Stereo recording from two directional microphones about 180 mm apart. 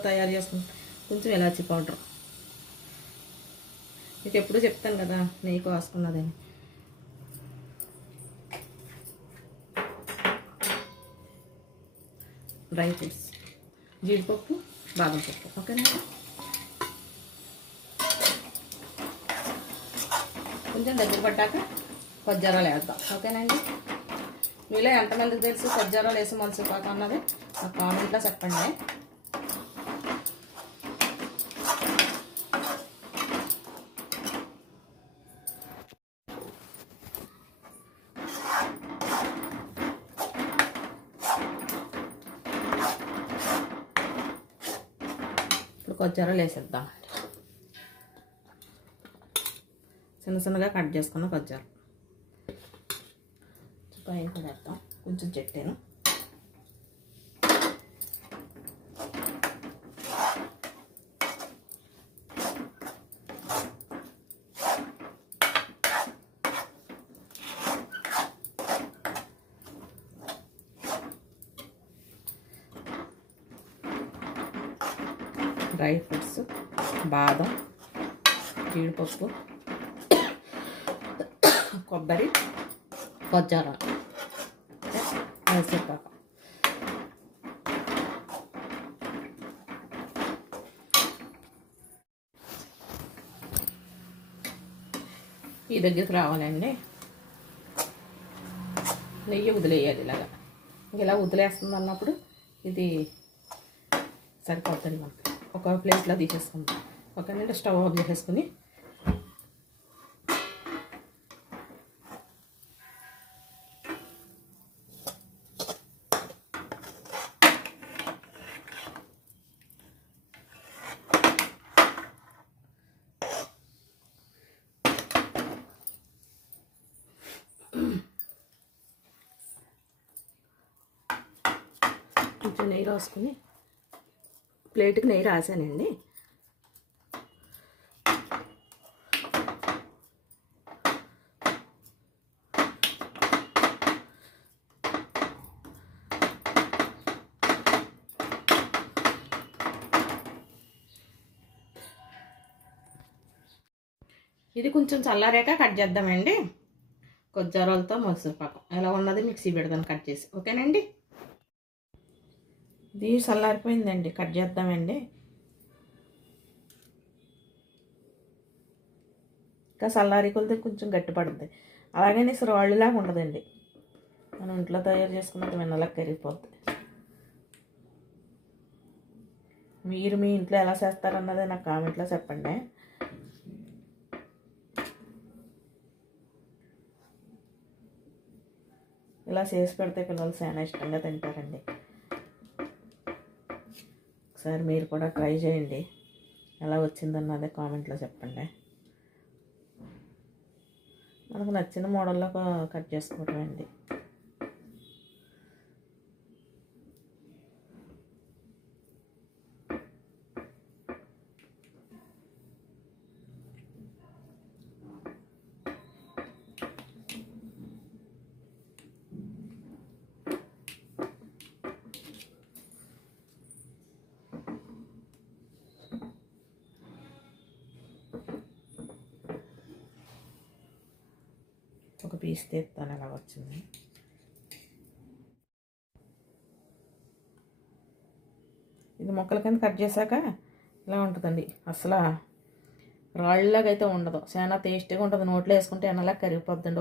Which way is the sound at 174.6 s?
20° left (ahead or behind).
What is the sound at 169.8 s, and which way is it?
Speech, 15° left (ahead or behind).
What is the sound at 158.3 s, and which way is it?
Speech, 25° left (ahead or behind).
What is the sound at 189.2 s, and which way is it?
Speech, 15° left (ahead or behind).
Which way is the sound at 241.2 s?
25° left (ahead or behind).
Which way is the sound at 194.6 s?
15° left (ahead or behind).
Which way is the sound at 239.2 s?
30° left (ahead or behind).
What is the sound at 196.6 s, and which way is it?
Speech, 10° left (ahead or behind).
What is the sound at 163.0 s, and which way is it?
Speech, 30° left (ahead or behind).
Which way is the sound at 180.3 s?
15° left (ahead or behind).